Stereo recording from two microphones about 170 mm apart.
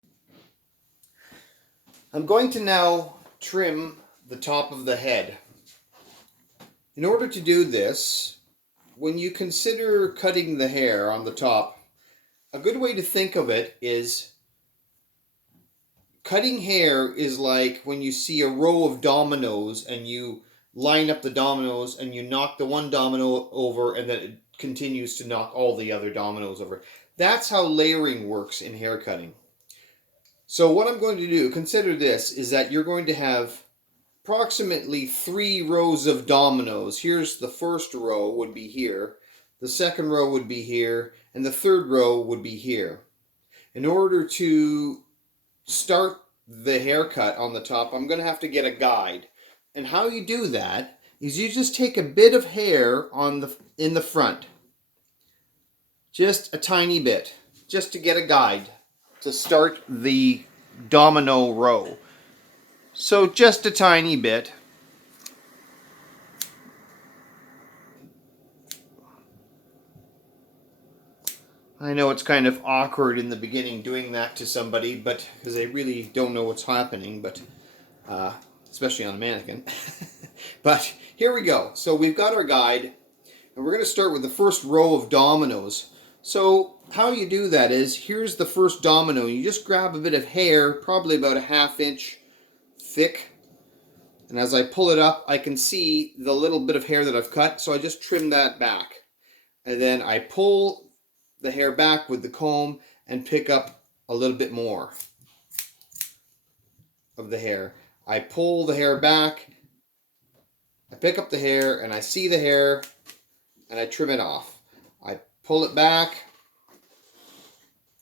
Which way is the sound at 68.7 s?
Centre (ahead or behind).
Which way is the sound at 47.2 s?
35° right (ahead or behind).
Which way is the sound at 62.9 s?
5° right (ahead or behind).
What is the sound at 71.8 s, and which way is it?
Speech, 5° right (ahead or behind).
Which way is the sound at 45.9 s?
35° right (ahead or behind).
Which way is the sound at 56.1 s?
30° right (ahead or behind).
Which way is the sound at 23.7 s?
35° right (ahead or behind).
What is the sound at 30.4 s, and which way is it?
Speech, 35° right (ahead or behind).